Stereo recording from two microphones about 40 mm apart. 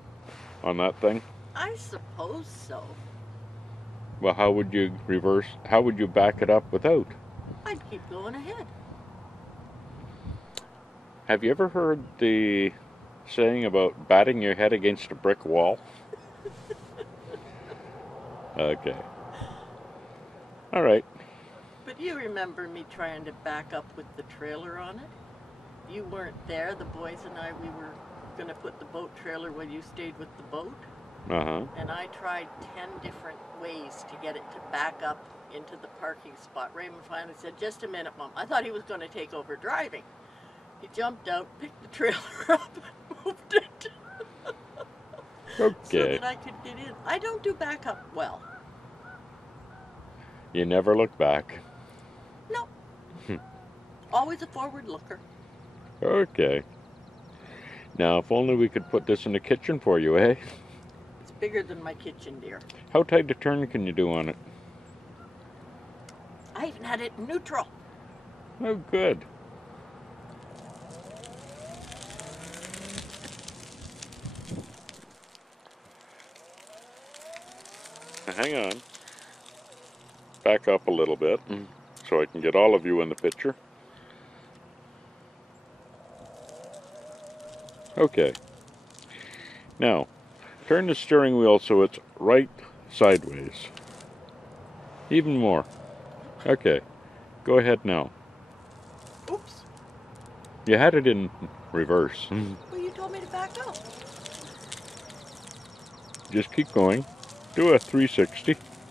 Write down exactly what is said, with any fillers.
on that thing? I suppose so. Well, how would you reverse, how would you back it up without? I'd keep going ahead. Have you ever heard the saying about batting your head against a brick wall? Okay. All right. But you remember me trying to back up with the trailer on it? You weren't there. The boys and I, we were going to put the boat trailer when you stayed with the boat. Uh-huh. And I tried ten different ways to get it to back up into the parking spot. Raymond finally said, just a minute, Mom. I thought he was going to take over driving. He jumped out, picked the trailer up, and moved it. Okay. So that I could get in. I don't do backup well. You never look back. No. Always a forward looker. Okay. Now, if only we could put this in the kitchen for you, eh? It's bigger than my kitchen, dear. How tight a turn can you do on it? I even had it in neutral. Oh, good. Now, hang on. Back up a little bit mm. so I can get all of you in the picture. Okay. Now, turn the steering wheel so it's right sideways. Even more. Okay. Go ahead now. Oops. You had it in reverse. Well, you told me to back up. Just keep going. Do a three sixty.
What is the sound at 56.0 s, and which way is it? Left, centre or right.
Speech, left.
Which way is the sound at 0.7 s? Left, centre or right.
Left.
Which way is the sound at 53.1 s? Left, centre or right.
Centre.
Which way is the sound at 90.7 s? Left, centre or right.
Centre.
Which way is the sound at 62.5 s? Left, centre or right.
Centre.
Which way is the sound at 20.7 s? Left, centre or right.
Left.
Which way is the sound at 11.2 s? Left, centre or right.
Left.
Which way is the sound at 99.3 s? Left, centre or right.
Centre.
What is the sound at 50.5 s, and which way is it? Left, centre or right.
Speech, centre.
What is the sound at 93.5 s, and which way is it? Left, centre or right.
Speech, centre.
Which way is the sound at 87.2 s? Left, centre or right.
Centre.